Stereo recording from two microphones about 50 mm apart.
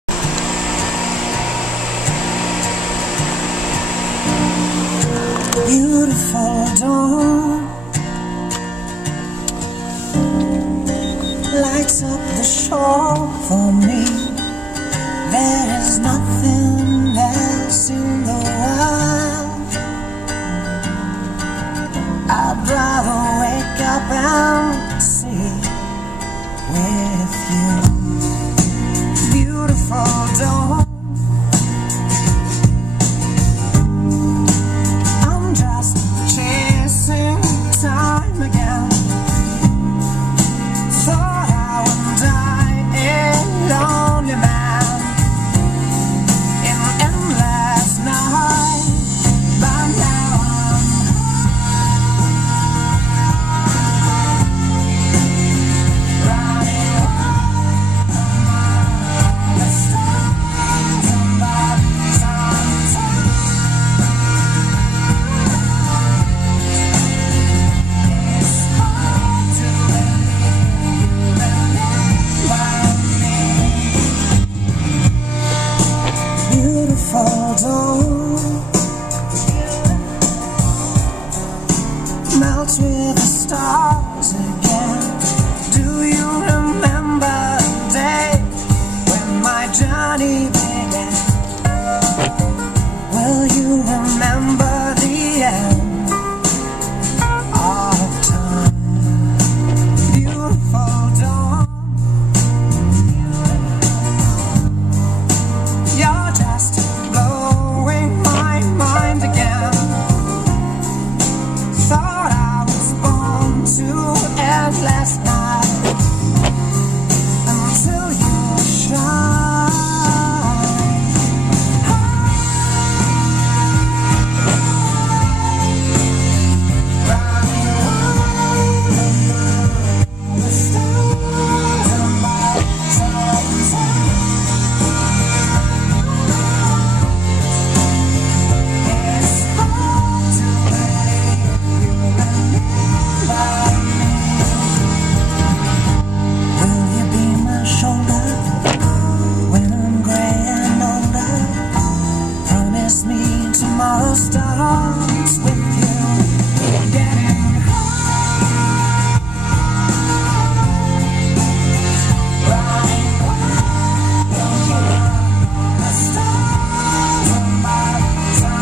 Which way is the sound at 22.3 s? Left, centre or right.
Left.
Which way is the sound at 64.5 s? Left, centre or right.
Right.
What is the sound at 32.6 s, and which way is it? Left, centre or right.
Music, centre.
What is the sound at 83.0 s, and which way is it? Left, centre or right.
Music, centre.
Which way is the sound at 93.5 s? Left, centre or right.
Centre.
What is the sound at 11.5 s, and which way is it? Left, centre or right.
Music, centre.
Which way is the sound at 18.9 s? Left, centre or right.
Left.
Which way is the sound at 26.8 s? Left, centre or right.
Centre.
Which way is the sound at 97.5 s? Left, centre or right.
Centre.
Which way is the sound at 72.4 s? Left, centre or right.
Centre.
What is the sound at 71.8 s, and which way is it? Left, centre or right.
Music, centre.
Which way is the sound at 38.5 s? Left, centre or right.
Centre.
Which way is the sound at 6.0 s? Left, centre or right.
Centre.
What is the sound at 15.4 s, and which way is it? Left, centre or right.
Music, centre.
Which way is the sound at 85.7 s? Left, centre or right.
Centre.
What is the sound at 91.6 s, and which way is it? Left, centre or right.
Music, centre.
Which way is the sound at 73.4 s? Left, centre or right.
Left.